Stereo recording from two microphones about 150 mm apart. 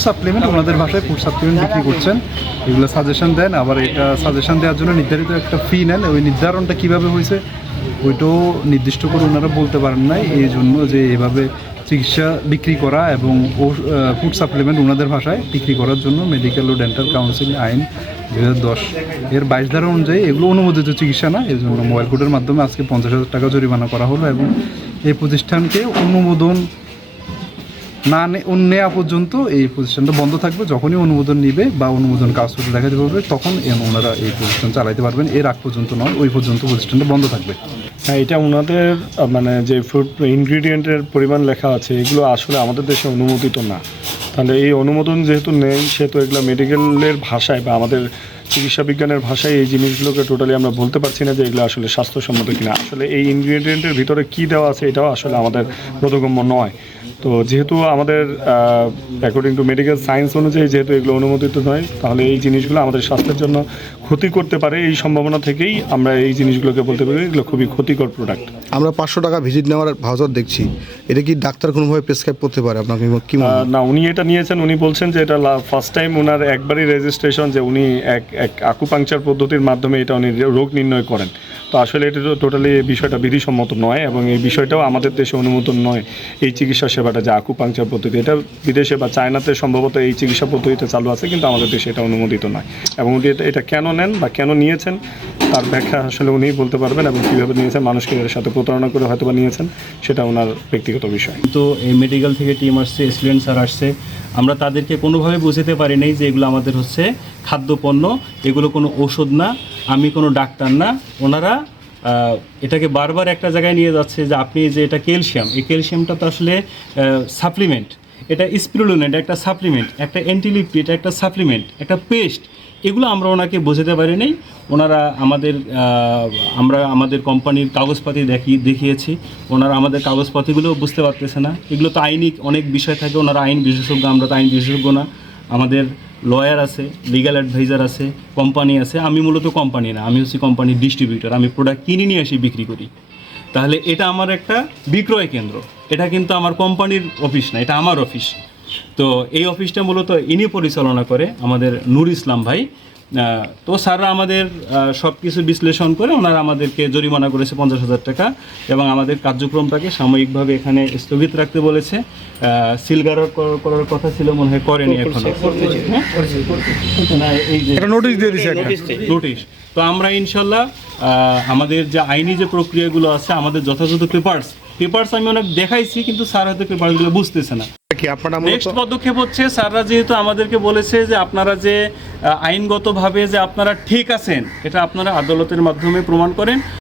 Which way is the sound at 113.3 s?
10° left (ahead or behind).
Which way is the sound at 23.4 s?
5° left (ahead or behind).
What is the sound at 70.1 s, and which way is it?
A man's voice, 5° right (ahead or behind).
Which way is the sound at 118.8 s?
5° left (ahead or behind).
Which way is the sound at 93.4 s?
10° left (ahead or behind).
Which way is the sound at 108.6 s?
35° left (ahead or behind).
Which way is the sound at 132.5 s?
5° left (ahead or behind).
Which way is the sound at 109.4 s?
Centre (ahead or behind).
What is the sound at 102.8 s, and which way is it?
Speech, 40° left (ahead or behind).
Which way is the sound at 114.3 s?
35° left (ahead or behind).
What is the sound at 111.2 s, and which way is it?
Speech, 35° left (ahead or behind).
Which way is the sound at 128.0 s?
10° left (ahead or behind).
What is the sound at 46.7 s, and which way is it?
Speech, 5° left (ahead or behind).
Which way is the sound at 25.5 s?
Centre (ahead or behind).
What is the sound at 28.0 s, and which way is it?
Speech, centre (ahead or behind).